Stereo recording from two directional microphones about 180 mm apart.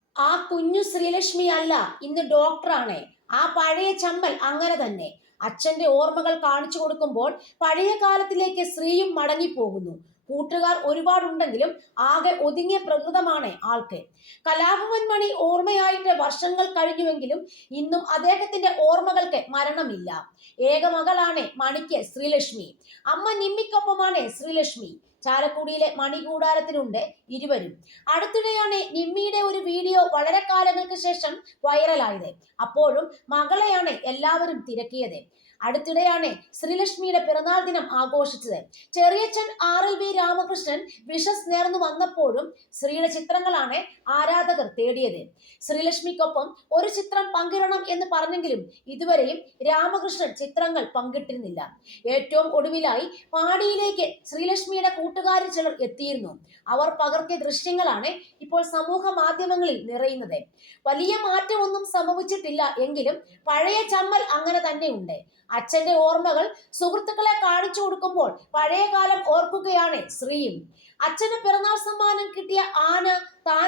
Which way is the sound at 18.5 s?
30° left (ahead or behind).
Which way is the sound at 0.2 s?
30° left (ahead or behind).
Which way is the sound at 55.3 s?
30° left (ahead or behind).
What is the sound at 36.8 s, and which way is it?
A woman's voice, 30° left (ahead or behind).